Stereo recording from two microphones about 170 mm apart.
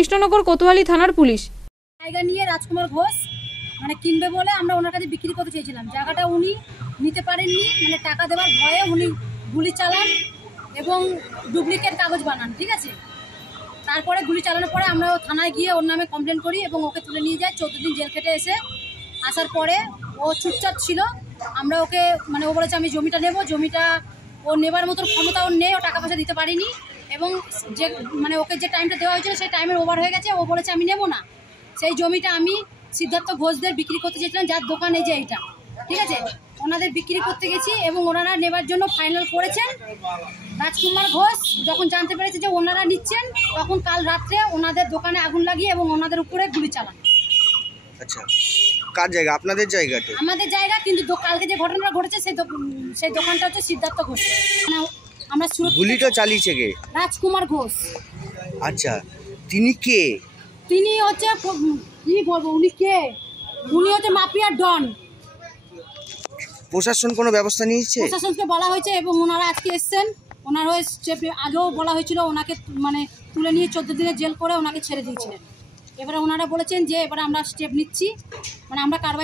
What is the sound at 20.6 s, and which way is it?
A woman's voice, 10° right (ahead or behind).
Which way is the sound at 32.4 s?
10° right (ahead or behind).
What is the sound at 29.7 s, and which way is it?
A woman's voice, 20° left (ahead or behind).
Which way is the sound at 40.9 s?
10° left (ahead or behind).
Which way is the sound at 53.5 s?
10° right (ahead or behind).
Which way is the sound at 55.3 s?
Centre (ahead or behind).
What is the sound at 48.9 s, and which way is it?
A woman's voice, centre (ahead or behind).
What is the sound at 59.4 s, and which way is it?
A woman's voice, centre (ahead or behind).